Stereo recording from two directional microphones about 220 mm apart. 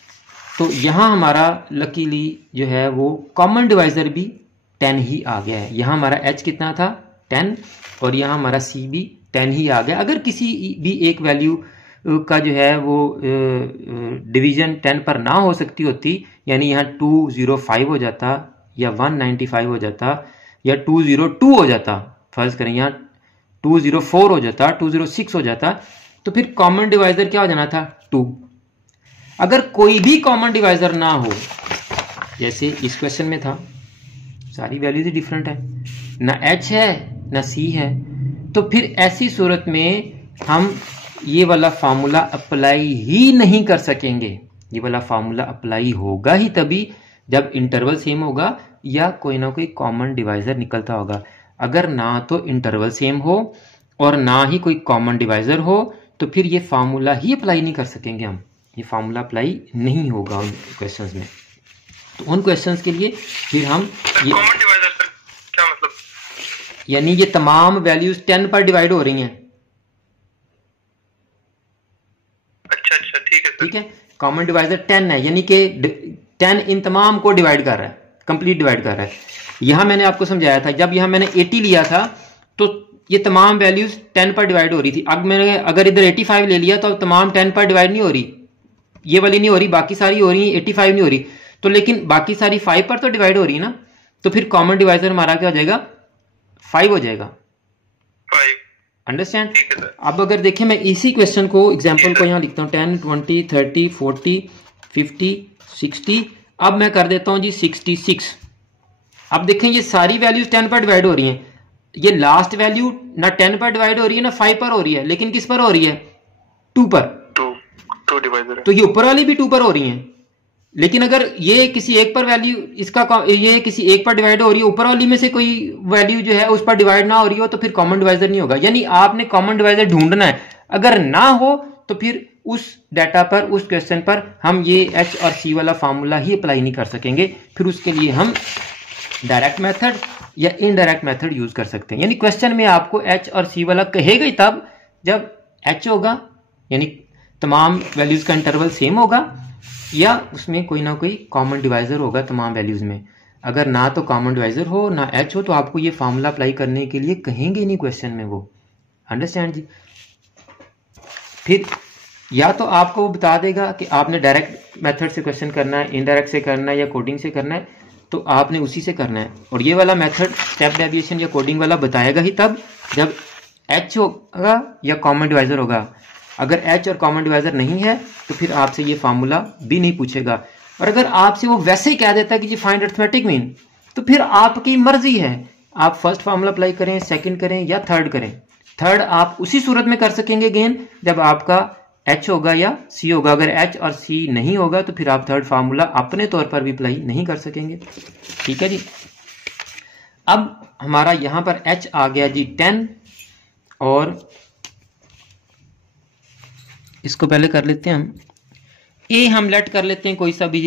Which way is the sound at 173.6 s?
15° left (ahead or behind).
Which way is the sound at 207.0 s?
45° left (ahead or behind).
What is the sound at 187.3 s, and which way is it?
Speech, 15° left (ahead or behind).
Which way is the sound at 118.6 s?
15° left (ahead or behind).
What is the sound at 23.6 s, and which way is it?
Speech, 15° left (ahead or behind).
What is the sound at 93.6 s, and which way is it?
A man's voice, 15° left (ahead or behind).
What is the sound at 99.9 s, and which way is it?
Speech, 20° left (ahead or behind).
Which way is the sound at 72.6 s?
25° right (ahead or behind).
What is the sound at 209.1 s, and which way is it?
Speech, 35° left (ahead or behind).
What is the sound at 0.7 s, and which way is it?
Speech, 20° left (ahead or behind).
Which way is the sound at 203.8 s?
10° left (ahead or behind).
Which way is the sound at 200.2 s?
20° left (ahead or behind).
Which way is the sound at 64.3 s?
25° right (ahead or behind).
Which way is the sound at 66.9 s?
15° left (ahead or behind).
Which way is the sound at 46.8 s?
20° left (ahead or behind).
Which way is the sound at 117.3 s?
25° right (ahead or behind).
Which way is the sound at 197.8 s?
Centre (ahead or behind).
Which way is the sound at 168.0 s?
15° left (ahead or behind).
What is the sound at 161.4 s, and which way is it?
Speech, 10° left (ahead or behind).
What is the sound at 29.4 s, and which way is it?
Speech, 15° left (ahead or behind).